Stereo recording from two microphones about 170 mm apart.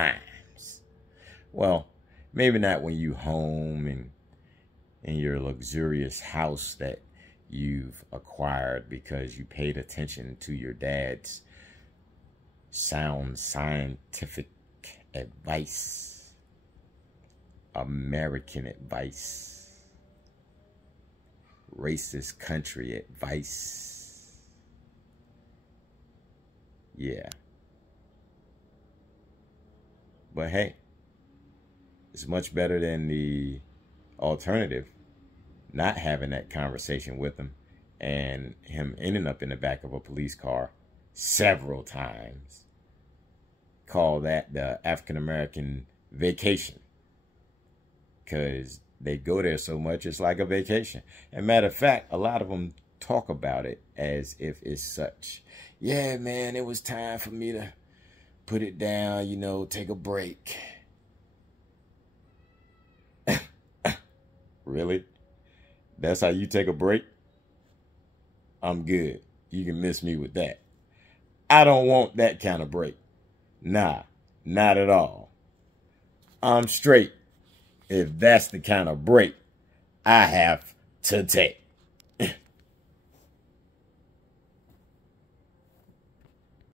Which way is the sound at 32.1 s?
15° right (ahead or behind).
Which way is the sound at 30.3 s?
15° right (ahead or behind).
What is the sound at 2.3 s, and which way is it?
Speech, 15° right (ahead or behind).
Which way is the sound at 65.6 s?
15° right (ahead or behind).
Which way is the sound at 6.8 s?
15° right (ahead or behind).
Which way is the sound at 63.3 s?
10° right (ahead or behind).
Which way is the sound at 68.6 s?
10° right (ahead or behind).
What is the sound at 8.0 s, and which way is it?
Speech, 10° right (ahead or behind).